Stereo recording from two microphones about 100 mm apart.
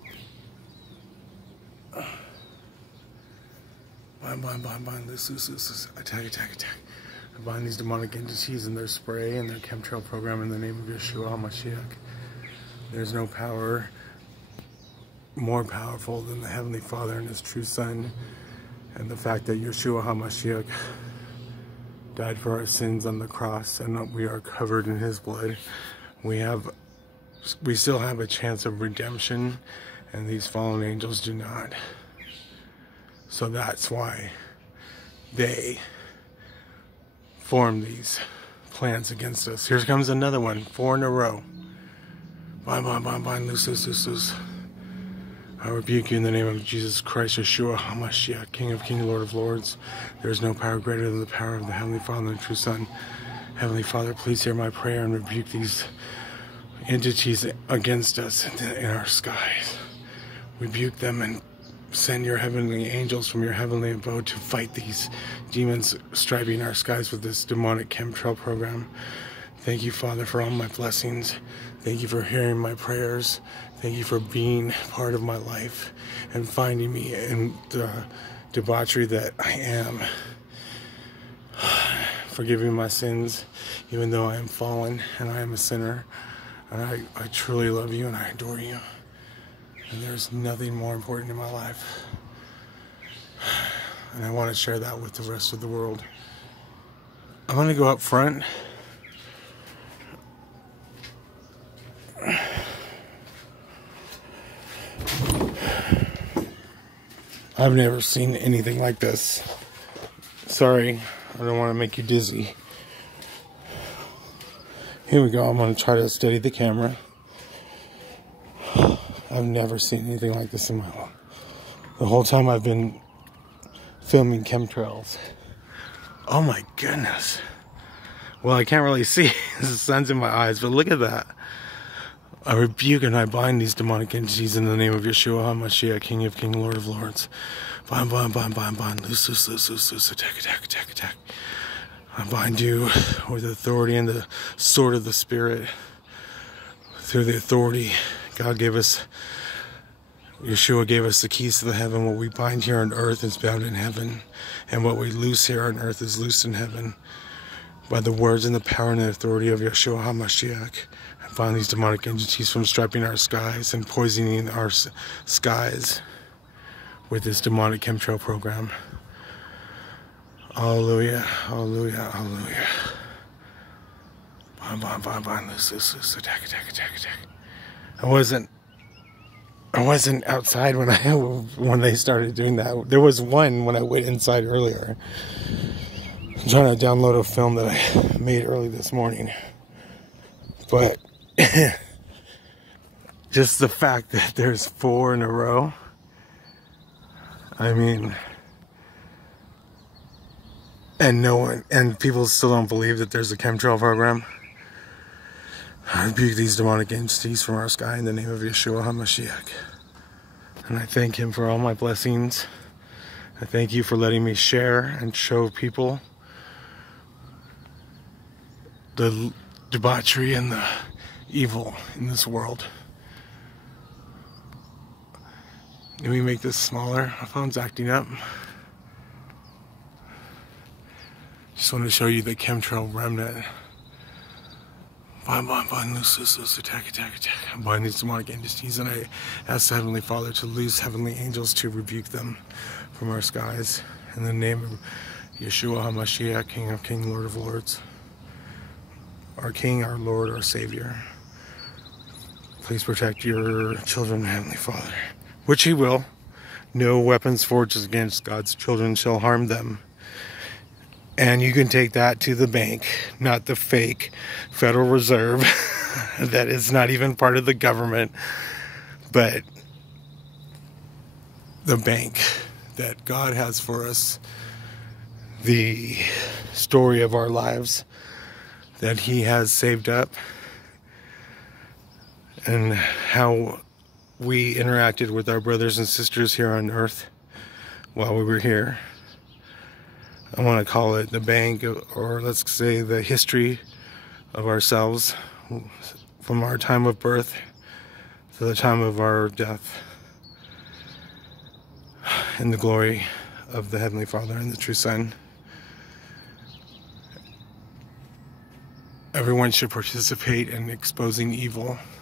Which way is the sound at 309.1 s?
20° left (ahead or behind).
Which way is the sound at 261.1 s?
20° right (ahead or behind).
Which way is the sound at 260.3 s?
20° right (ahead or behind).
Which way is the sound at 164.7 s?
20° left (ahead or behind).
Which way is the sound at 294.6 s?
25° left (ahead or behind).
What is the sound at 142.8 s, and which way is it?
Speech, 30° left (ahead or behind).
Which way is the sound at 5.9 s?
40° left (ahead or behind).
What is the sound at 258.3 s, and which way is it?
Speech, 25° left (ahead or behind).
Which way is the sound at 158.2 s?
25° left (ahead or behind).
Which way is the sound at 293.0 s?
20° left (ahead or behind).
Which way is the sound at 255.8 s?
15° right (ahead or behind).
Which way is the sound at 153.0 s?
20° left (ahead or behind).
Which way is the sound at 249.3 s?
35° left (ahead or behind).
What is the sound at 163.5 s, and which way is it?
Speech, 15° left (ahead or behind).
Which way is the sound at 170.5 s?
25° left (ahead or behind).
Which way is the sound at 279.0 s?
30° left (ahead or behind).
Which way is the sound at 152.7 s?
40° left (ahead or behind).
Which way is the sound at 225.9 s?
10° left (ahead or behind).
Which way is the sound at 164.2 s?
35° left (ahead or behind).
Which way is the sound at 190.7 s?
85° right.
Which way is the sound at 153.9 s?
20° left (ahead or behind).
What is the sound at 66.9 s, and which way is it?
Speech, 15° left (ahead or behind).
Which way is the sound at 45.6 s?
15° left (ahead or behind).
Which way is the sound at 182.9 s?
35° right (ahead or behind).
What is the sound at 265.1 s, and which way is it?
Speech, centre (ahead or behind).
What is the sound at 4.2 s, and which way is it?
Speech, 35° left (ahead or behind).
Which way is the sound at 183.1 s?
55° right (ahead or behind).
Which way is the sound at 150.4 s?
20° left (ahead or behind).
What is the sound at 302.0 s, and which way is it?
Speech, 30° left (ahead or behind).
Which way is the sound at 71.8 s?
30° left (ahead or behind).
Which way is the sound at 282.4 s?
20° left (ahead or behind).